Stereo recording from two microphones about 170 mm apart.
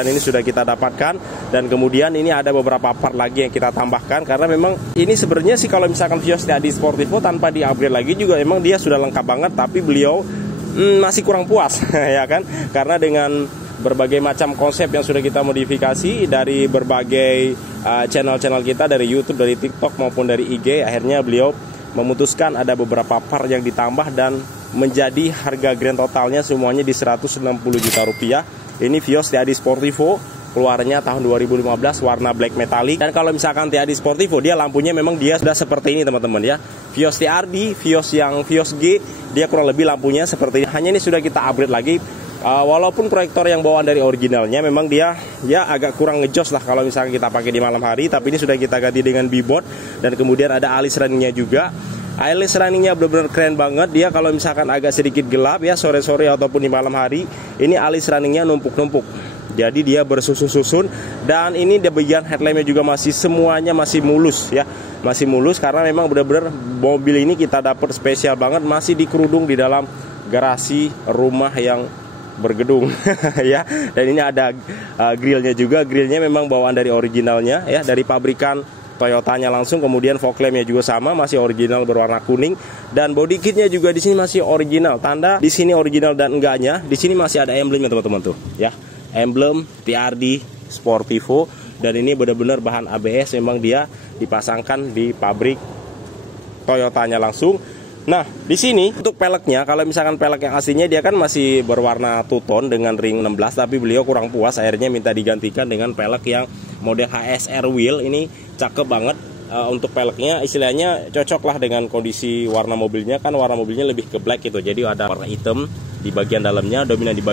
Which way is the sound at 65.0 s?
75° left (ahead or behind).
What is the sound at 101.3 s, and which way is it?
Speech, 55° left (ahead or behind).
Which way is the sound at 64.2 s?
55° left (ahead or behind).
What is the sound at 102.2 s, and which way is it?
Speech, 40° left (ahead or behind).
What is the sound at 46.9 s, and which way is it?
Speech, 65° left (ahead or behind).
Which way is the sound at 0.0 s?
60° left (ahead or behind).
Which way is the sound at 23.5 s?
65° left (ahead or behind).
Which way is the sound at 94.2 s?
70° left (ahead or behind).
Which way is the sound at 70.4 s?
55° left (ahead or behind).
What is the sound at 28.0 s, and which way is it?
Speech, 50° left (ahead or behind).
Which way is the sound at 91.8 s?
55° left (ahead or behind).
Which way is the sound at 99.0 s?
60° left (ahead or behind).